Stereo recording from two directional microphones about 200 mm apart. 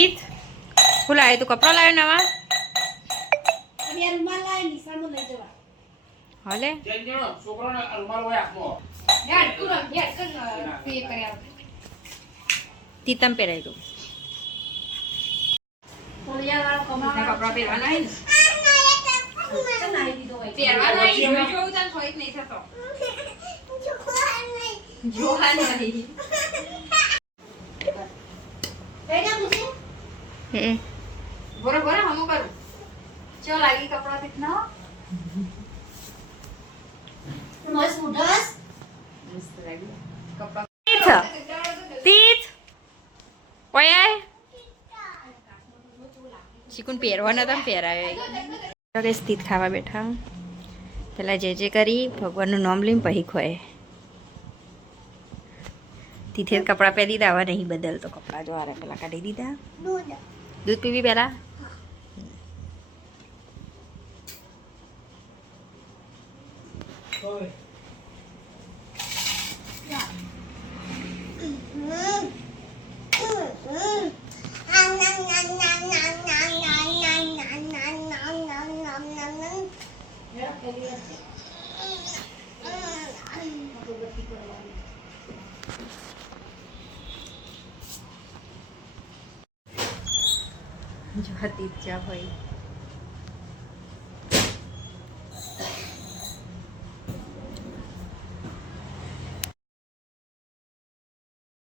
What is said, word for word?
ખુલા તું કપડો લાવ્યો નવા હાલે તીતમ પહેરાય તું કપડા પહેરવાના बरोबर हम करू चल लागी कपड़ा कितना मस्त उठस मस्त लागी कपड़ा तीत ओए चिकन પહેરવાનો તમ પહેરાયો તો કે સ્થિત ખાવા બેઠા પેલા જે જે કરી ભગવાનનું નામ લઈને પછી ખોય તીથે કપડા પહેરી દીધા હવે નહીં બદલતો કપડા જો આરે પેલા કાઢી દીધા દૂધ દૂધ પીવી પેલા जो हती जा भाई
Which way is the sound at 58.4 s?
20° left (ahead or behind).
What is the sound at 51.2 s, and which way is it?
A woman's voice, 5° left (ahead or behind).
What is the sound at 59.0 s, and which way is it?
Speech, 5° left (ahead or behind).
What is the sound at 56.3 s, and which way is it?
A woman's voice, 10° left (ahead or behind).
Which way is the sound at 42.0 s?
10° left (ahead or behind).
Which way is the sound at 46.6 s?
20° left (ahead or behind).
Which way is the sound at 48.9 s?
Centre (ahead or behind).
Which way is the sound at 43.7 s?
5° left (ahead or behind).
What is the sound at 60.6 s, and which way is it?
Speech, 10° left (ahead or behind).